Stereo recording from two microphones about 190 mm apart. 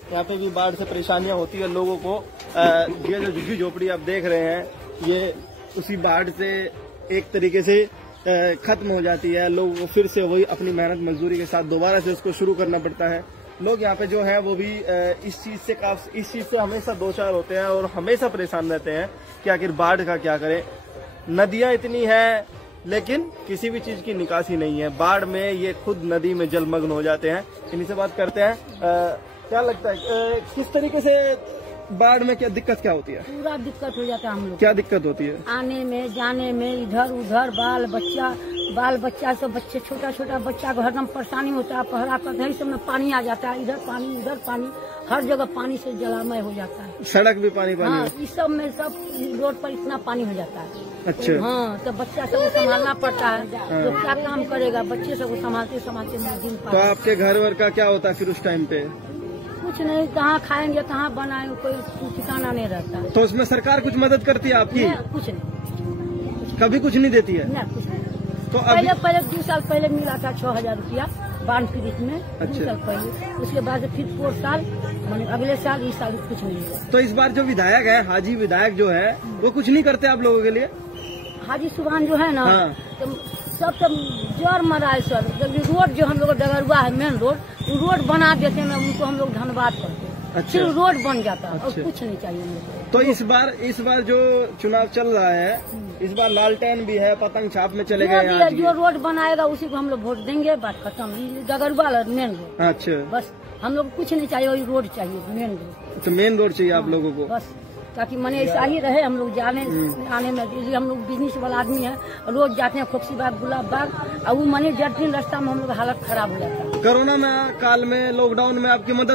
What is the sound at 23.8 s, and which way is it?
Speech, 5° right (ahead or behind).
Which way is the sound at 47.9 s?
5° right (ahead or behind).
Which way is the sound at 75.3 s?
5° right (ahead or behind).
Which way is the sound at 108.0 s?
Centre (ahead or behind).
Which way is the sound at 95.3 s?
60° right (ahead or behind).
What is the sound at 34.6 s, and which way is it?
A man's voice, 60° right (ahead or behind).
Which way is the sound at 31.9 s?
60° right (ahead or behind).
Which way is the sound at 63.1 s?
60° right (ahead or behind).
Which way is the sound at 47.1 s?
60° right (ahead or behind).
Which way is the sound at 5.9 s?
60° right (ahead or behind).